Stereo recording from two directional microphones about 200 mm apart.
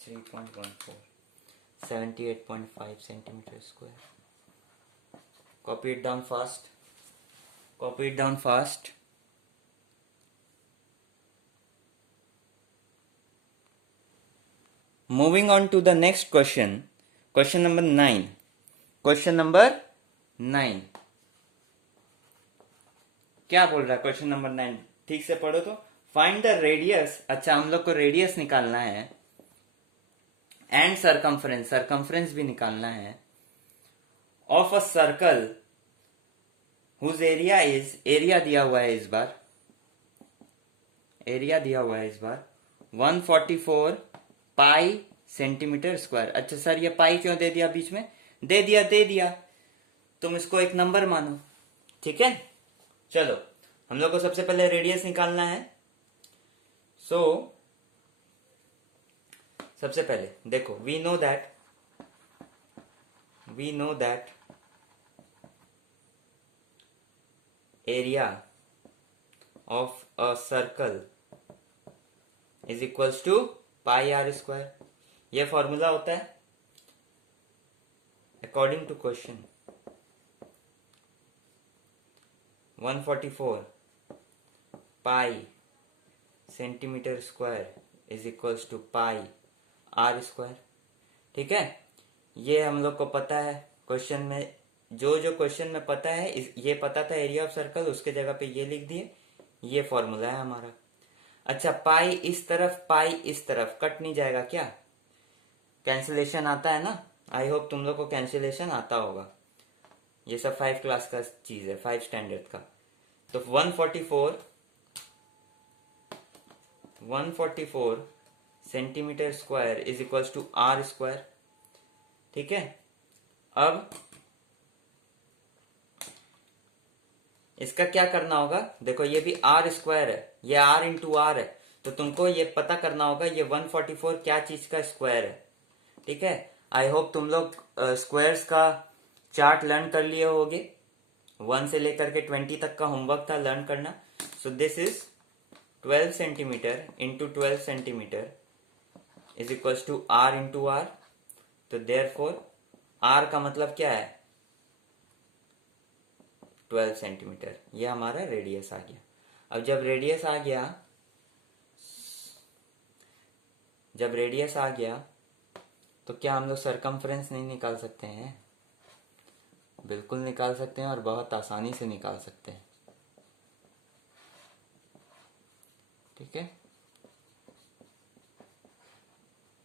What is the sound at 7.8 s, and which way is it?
Speech, 40° right (ahead or behind).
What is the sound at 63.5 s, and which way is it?
Speech, 35° right (ahead or behind).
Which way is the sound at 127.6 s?
30° right (ahead or behind).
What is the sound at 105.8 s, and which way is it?
Speech, 15° right (ahead or behind).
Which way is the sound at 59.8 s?
35° right (ahead or behind).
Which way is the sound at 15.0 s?
30° right (ahead or behind).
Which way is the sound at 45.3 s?
50° right (ahead or behind).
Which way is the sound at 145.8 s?
30° right (ahead or behind).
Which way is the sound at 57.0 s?
25° right (ahead or behind).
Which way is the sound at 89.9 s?
30° right (ahead or behind).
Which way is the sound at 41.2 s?
50° right (ahead or behind).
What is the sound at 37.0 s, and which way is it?
Speech, 45° right (ahead or behind).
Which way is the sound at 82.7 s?
35° right (ahead or behind).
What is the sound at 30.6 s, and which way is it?
Speech, 45° right (ahead or behind).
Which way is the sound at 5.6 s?
35° right (ahead or behind).